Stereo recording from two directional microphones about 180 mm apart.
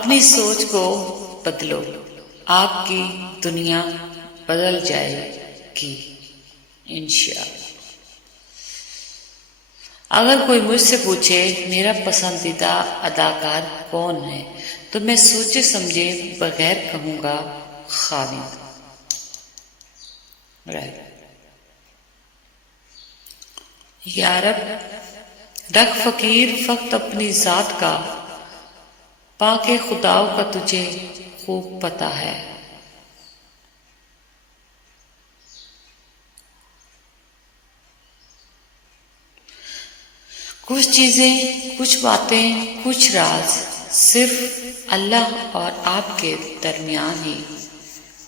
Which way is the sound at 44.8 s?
15° left (ahead or behind).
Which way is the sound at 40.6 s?
15° left (ahead or behind).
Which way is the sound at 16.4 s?
15° left (ahead or behind).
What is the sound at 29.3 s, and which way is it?
A man's voice, 15° left (ahead or behind).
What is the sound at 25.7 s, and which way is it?
A man's voice, 15° left (ahead or behind).